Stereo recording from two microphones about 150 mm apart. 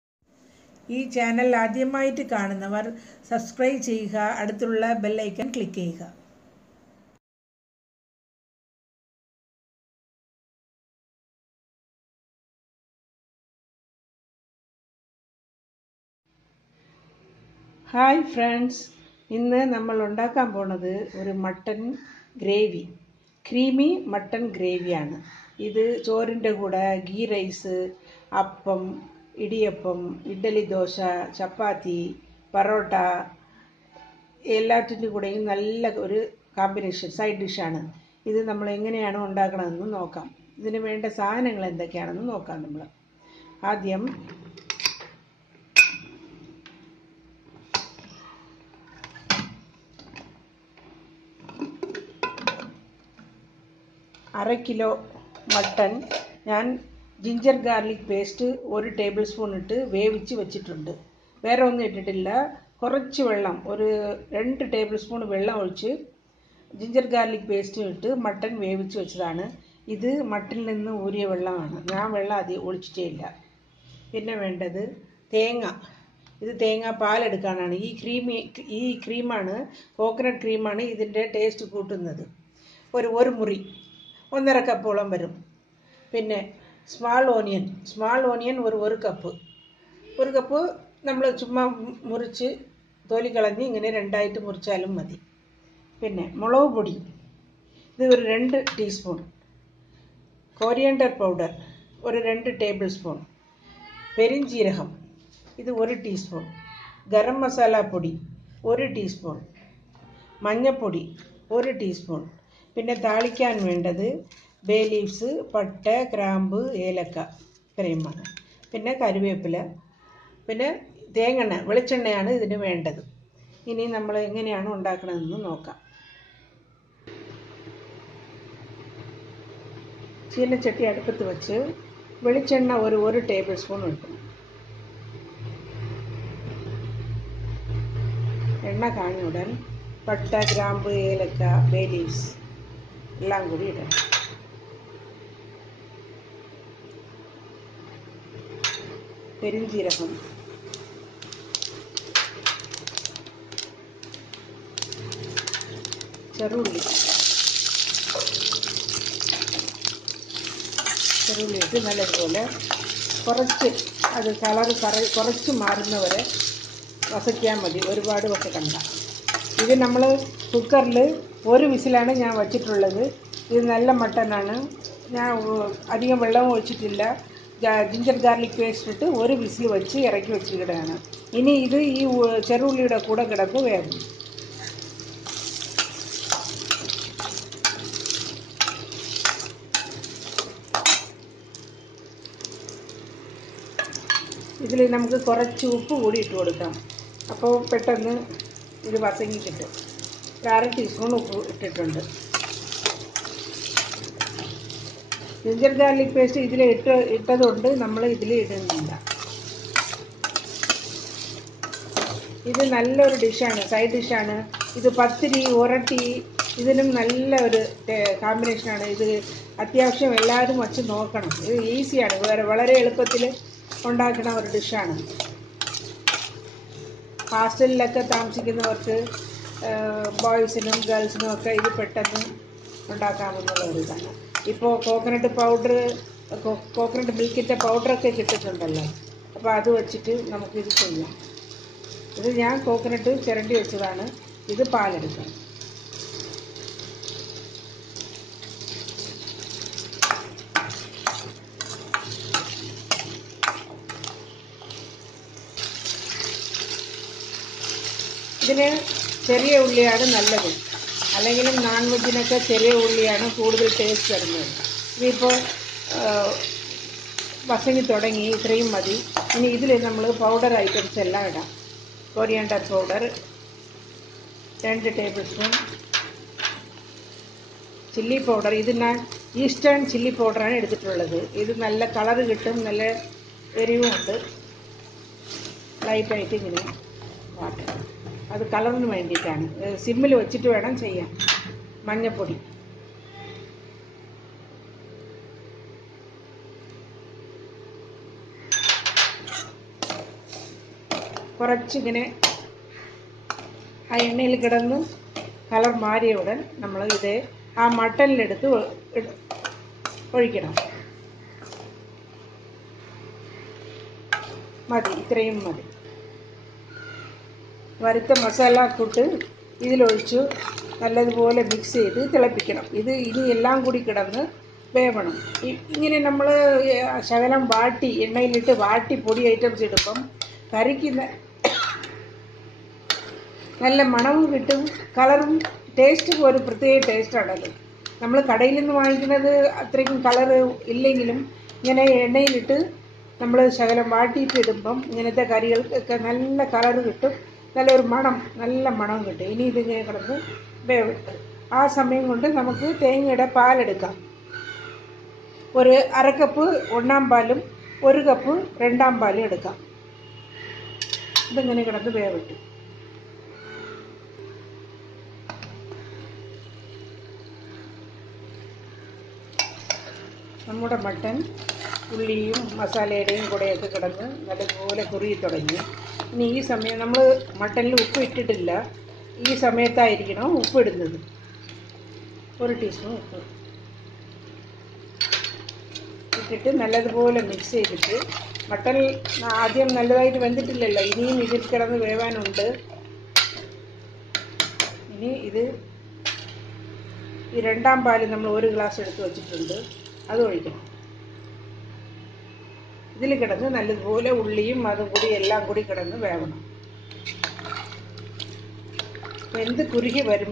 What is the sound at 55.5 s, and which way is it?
Speech, 30° left (ahead or behind).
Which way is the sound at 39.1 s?
5° left (ahead or behind).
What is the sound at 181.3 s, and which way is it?
Speech, centre (ahead or behind).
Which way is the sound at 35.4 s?
10° left (ahead or behind).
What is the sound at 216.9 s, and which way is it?
Speech, 5° left (ahead or behind).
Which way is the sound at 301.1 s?
5° left (ahead or behind).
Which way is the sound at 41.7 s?
5° left (ahead or behind).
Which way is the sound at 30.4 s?
10° left (ahead or behind).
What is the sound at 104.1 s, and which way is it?
Speech, centre (ahead or behind).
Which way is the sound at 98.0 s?
Centre (ahead or behind).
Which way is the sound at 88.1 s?
Centre (ahead or behind).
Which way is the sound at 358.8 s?
15° left (ahead or behind).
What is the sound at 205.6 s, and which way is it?
Speech, 5° left (ahead or behind).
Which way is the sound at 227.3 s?
Centre (ahead or behind).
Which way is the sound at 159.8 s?
5° left (ahead or behind).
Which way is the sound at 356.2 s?
10° left (ahead or behind).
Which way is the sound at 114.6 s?
5° left (ahead or behind).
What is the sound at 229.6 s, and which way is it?
Chopping, 5° left (ahead or behind).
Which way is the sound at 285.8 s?
5° left (ahead or behind).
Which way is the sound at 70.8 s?
20° left (ahead or behind).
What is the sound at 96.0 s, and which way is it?
Speech, centre (ahead or behind).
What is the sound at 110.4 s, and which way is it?
A man's voice, 10° left (ahead or behind).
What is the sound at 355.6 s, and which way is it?
A woman's voice, 35° left (ahead or behind).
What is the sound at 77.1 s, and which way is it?
Speech, 5° left (ahead or behind).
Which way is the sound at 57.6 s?
10° left (ahead or behind).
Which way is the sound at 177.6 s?
Centre (ahead or behind).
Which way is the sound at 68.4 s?
5° left (ahead or behind).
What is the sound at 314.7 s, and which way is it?
Speech, centre (ahead or behind).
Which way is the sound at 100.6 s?
Centre (ahead or behind).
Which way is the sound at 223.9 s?
Centre (ahead or behind).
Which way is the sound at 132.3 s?
5° left (ahead or behind).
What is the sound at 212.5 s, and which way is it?
Speech, centre (ahead or behind).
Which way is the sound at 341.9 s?
5° left (ahead or behind).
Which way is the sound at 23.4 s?
5° left (ahead or behind).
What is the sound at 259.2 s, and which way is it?
Speech, centre (ahead or behind).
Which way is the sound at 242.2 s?
Centre (ahead or behind).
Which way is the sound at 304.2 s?
Centre (ahead or behind).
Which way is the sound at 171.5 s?
5° left (ahead or behind).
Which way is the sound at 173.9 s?
10° left (ahead or behind).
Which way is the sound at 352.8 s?
5° left (ahead or behind).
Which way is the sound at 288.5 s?
5° left (ahead or behind).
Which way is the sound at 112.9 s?
10° left (ahead or behind).